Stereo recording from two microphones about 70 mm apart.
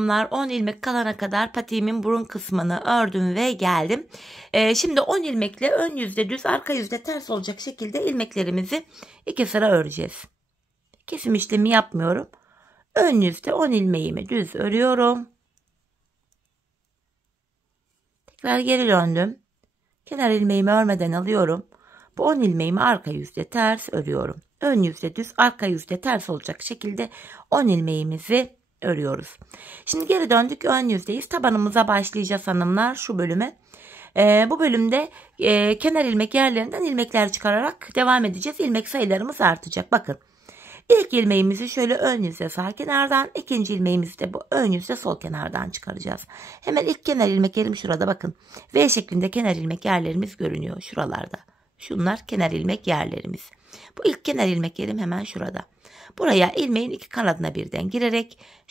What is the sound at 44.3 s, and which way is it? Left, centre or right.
A woman's voice, right.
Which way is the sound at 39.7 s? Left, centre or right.
Right.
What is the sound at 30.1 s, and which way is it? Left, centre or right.
Speech, right.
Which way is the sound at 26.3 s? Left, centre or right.
Right.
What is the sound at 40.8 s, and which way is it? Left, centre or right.
A woman's voice, right.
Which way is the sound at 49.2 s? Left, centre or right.
Right.